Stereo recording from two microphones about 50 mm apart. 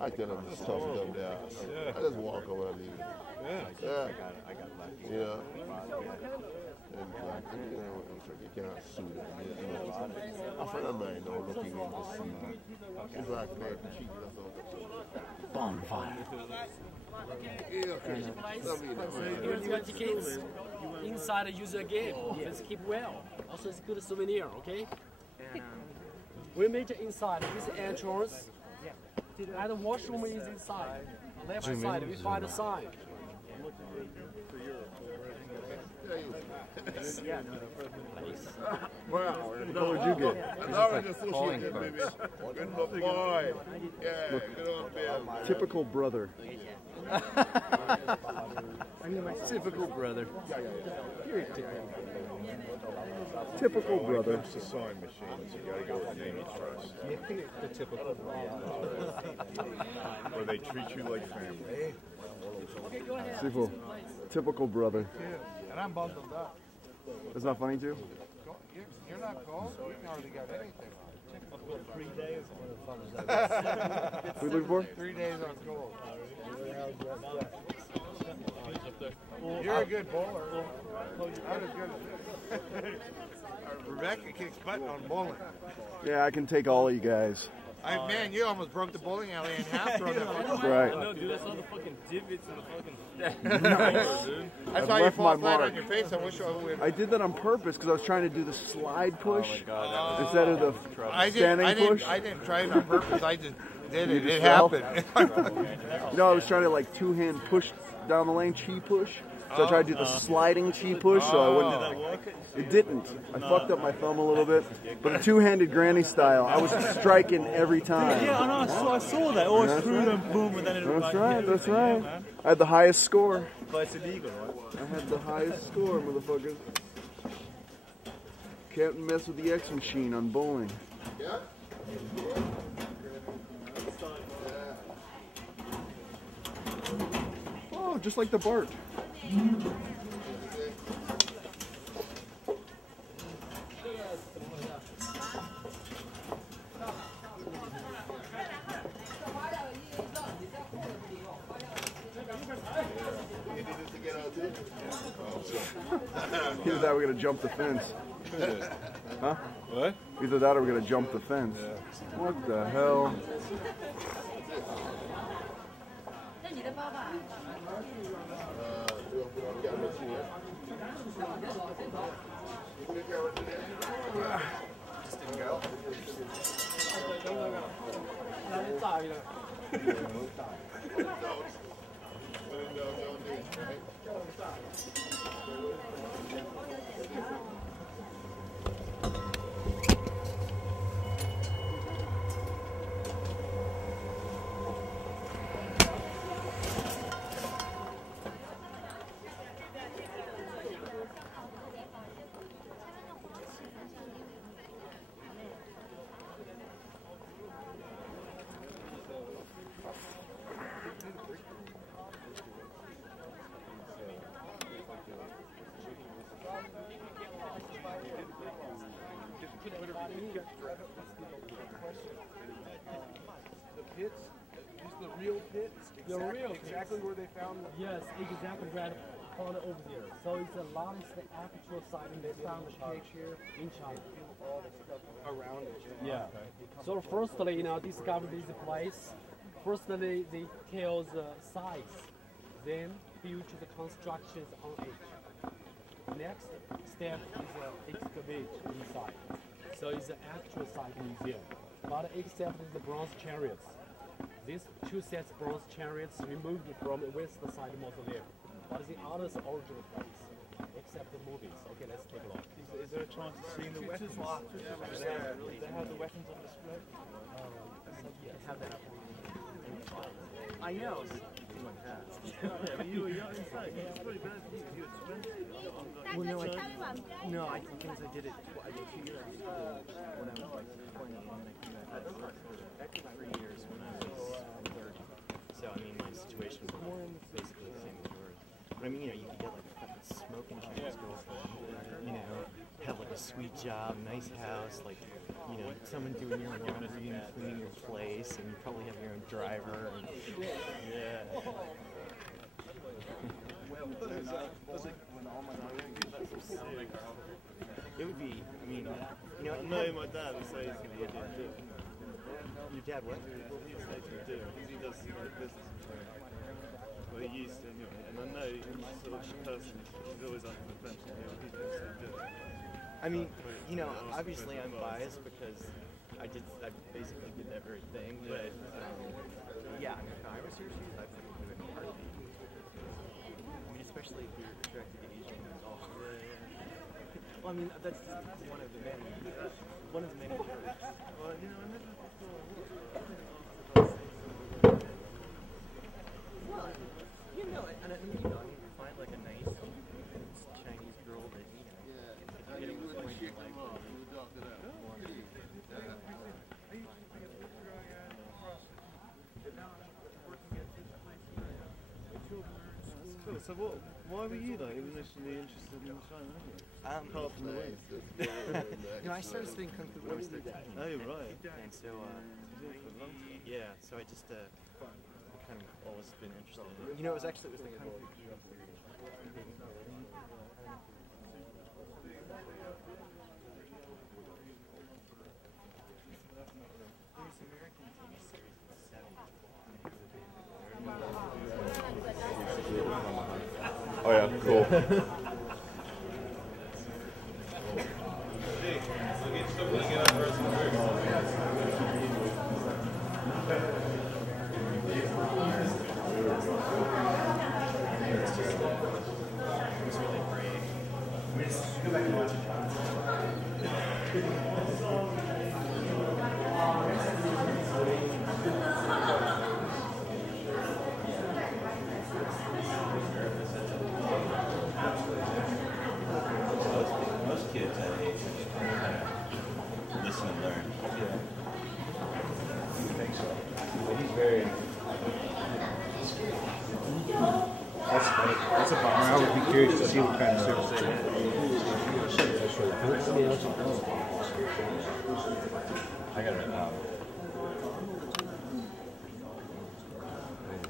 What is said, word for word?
I tell them it's tough to them there. Yeah. I just walk away and leave it. Yeah. Yeah. I got it. I got left. Yeah. Exactly. You know, you can't sue them. You know, a friend of mine now looking in to see if I can make cheat us out. Bonfire. Yeah, okay. You've got tickets inside a user game. Let's keep well. Also, it's a good souvenir, okay? We made it inside. This entrance. And the washroom is inside. Left side, we find a sign. Wow, what would you get? An orange associated, baby. Good luck, boy. Yeah, good old man. Typical brother. Typical brother. Typical brother. When it comes to sewing machines, you gotta go with Jamie Trust. The typical brother. Where they treat you like family. Okay, go ahead. Typical, typical brother. And I'm bundled up. That's not funny too? You're not gone. We already got anything on. I've got three days. What are we looking for? Three days on gold. You're a good bowler. Not as good as you. Rebecca kicks butt on bowling. Yeah, I can take all of you guys. I, man, you almost broke the bowling alley in half. Right. I know, dude. I saw the fucking divots in the fucking. Nice. Dude. I saw you fall flat on your face. I wish I would. I did that on purpose because I was trying to do the slide push oh God, uh, instead of the I standing I push. I didn't try it on purpose. I just did it. It happened. You know, I was trying to like two-hand push down the lane, chi push. So I tried to do the sliding chi push, so I wouldn't. It didn't. I fucked up my thumb a little bit. But a two-handed granny style, I was striking every time. Yeah, I know. I saw, I saw that. Always that's threw right. them, boom, and then it was That's like, right. That's right. Yeah, I had the highest score. But it's illegal, right? I had the highest score, motherfucker. Can't mess with the X machine on bowling. Yeah. Oh, just like the Bart. Either that or we're going to jump the fence. Huh? What? Either that or we're going to jump the fence. Yeah. What the hell? The pits, these are the real pits, exactly, the real exactly pits. Where they found them? Yes, exactly right on it over there. So it's a lot of the actual sighting they found the cage here in China. All the stuff around it. Yeah. Okay. So firstly, you know, discover this place. Firstly, they tell the size. then build the constructions on it. Next step is uh, excavate inside. So it's an actual site museum, but except the bronze chariots. These two sets of bronze chariots removed from the west side mausoleum, but the others are original place, except the movies. Okay, let's take a look. Is, is there a chance of seeing the weapons? They have, they have the weapons on display? Uh, yes. They have that. I know. Yeah, but you were young inside. It's pretty bad for you. You expensive. Well, no, I, no, I think I did it twice. Two years ago when I was like twenty-one. I came back. That's three years when I was thirty. So I mean, my situation was basically the same as yours. But I mean, you know, you could get like a fucking smoking Chinese girlfriend. You know, have like a sweet job, nice house, like. You know, someone doing your laundry and cleaning your place, and you probably have your own driver. And, yeah. It would be, I mean, you know, I know my dad would say to me, what do you do? Your dad what? What he say to me do? Because he does like business and so on. Well, he used to anyway. And I know he's sort of person, he's always up on the bench, you know, he's going to do it. I mean, you know, obviously I'm biased because I did, I basically did that very thing, but um, yeah, I mean, if I was your shoes, I'd probably do it in a heartbeat. I mean, especially if you're attracted to Asian at all. Well, I mean, that's just one of the many, one of the many perks. Well, you know, I never thought. Well, you know, and I mean, you know, I mean, you find like a nice Chinese girl that, you know, getting the point in life. Cool. So what? Why were you like initially interested in China? Um, Apart from the waves. No, I started studying Kung Fu when I was thirteen. Oh right. And so, uh, yeah. So I just uh, kind of always been interested in it. You know, it was actually it was the Kung Fu. There's an American T V series in the seventies. Oh yeah, cool. It's really great. Go back and watch it. Most kids that age just kind of listen and learn. Yeah. I think so. But he's very. That's funny. That's a bummer. I would be curious to see what kind of service they had. I got it. Um,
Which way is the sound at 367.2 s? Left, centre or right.
Left.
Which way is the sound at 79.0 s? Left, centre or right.
Centre.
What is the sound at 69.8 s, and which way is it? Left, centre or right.
A man's voice, centre.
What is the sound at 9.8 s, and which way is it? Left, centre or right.
A man's voice, centre.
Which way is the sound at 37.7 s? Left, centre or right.
Centre.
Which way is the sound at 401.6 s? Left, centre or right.
Centre.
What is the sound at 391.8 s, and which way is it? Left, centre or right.
Chatter, centre.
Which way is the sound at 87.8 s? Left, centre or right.
Centre.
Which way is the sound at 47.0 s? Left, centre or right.
Left.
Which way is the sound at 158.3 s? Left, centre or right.
Centre.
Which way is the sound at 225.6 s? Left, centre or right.
Centre.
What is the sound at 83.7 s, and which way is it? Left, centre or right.
Speech, centre.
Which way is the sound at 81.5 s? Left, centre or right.
Left.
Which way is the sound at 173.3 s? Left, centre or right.
Centre.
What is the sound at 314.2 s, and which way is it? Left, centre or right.
Speech, centre.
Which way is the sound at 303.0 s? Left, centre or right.
Centre.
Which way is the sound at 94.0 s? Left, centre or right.
Left.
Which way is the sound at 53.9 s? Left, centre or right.
Centre.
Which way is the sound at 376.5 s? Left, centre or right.
Centre.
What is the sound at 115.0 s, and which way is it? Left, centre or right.
Speech, left.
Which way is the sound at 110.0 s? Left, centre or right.
Left.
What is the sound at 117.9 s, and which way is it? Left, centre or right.
Speech, centre.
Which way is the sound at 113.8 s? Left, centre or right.
Right.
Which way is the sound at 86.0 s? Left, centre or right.
Left.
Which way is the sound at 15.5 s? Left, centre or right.
Left.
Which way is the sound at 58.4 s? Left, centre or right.
Centre.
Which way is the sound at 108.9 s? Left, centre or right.
Right.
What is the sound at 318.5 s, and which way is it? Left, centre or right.
Speech, centre.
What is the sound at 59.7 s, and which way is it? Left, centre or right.
Speech, right.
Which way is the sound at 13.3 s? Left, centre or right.
Left.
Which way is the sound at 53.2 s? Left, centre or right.
Left.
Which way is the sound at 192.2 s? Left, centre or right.
Centre.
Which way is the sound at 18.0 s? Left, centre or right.
Left.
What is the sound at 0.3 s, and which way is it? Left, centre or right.
A man's voice, centre.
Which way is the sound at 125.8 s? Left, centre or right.
Centre.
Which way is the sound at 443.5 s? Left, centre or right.
Centre.